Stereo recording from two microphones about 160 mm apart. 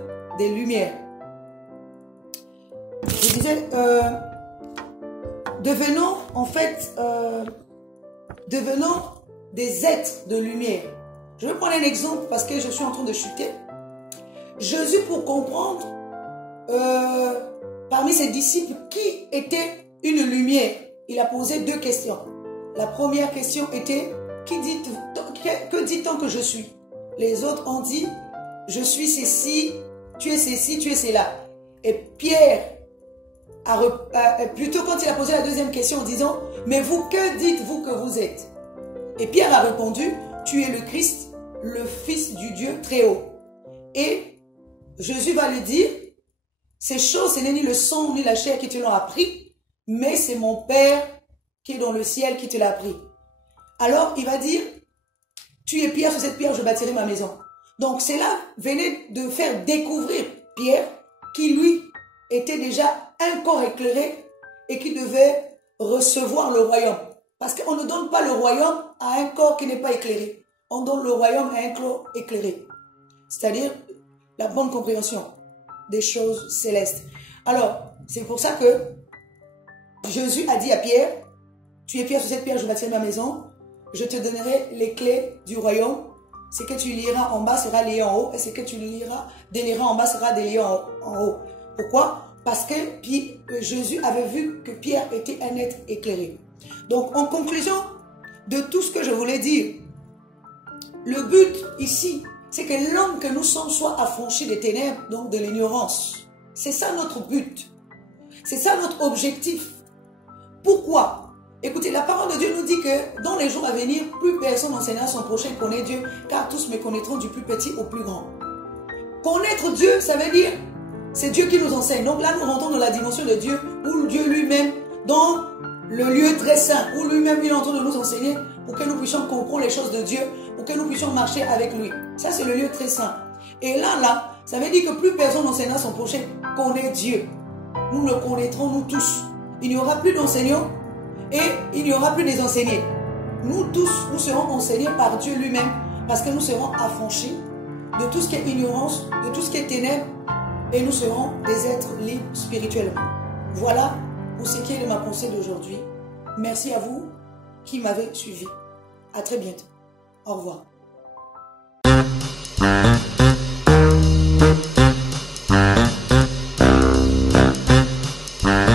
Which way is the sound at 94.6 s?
45° left (ahead or behind).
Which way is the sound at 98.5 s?
50° left (ahead or behind).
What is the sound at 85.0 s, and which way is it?
A woman's voice, 50° left (ahead or behind).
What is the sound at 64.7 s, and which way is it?
Speech, 45° left (ahead or behind).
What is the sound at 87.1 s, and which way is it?
A woman's voice, 50° left (ahead or behind).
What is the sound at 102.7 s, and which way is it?
A woman's voice, 45° left (ahead or behind).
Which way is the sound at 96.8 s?
55° left (ahead or behind).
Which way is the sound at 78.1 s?
50° left (ahead or behind).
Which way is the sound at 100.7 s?
55° left (ahead or behind).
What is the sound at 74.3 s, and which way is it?
Speech, 50° left (ahead or behind).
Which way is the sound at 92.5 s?
45° left (ahead or behind).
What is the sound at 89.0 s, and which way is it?
A woman's voice, 45° left (ahead or behind).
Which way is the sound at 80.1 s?
50° left (ahead or behind).